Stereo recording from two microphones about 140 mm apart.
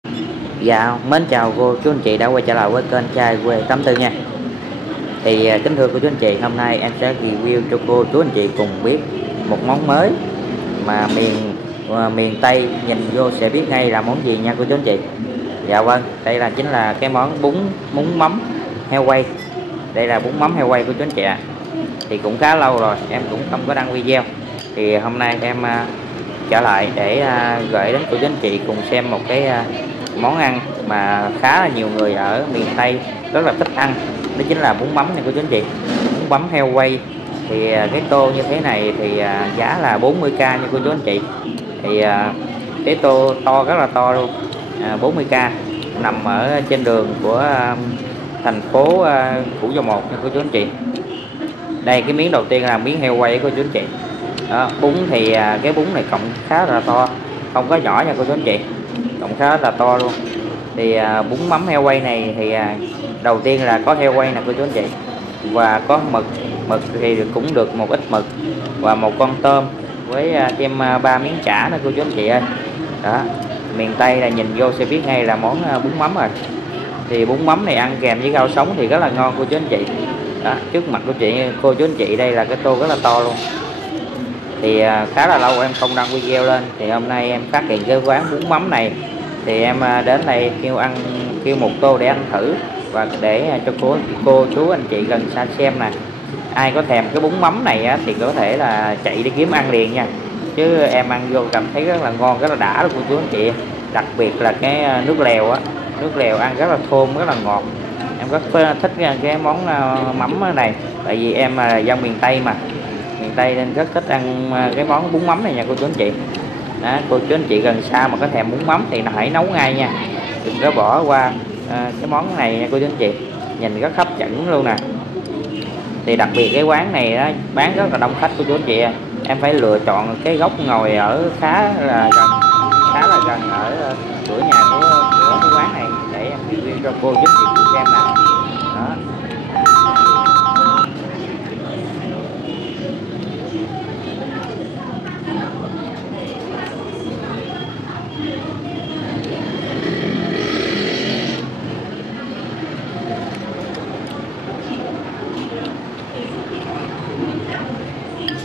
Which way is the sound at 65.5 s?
5° right (ahead or behind).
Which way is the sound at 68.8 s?
5° right (ahead or behind).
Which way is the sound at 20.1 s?
10° right (ahead or behind).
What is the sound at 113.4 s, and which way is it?
Speech, 15° right (ahead or behind).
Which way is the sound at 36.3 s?
15° right (ahead or behind).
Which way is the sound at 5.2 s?
25° right (ahead or behind).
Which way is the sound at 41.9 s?
10° right (ahead or behind).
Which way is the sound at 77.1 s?
15° right (ahead or behind).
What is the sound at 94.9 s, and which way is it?
Speech, 15° right (ahead or behind).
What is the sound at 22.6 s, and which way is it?
Speech, 10° right (ahead or behind).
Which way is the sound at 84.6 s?
10° right (ahead or behind).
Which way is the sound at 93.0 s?
10° right (ahead or behind).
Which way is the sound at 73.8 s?
10° right (ahead or behind).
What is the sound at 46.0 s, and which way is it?
Speech, 10° right (ahead or behind).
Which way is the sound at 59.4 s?
10° right (ahead or behind).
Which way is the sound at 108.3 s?
10° right (ahead or behind).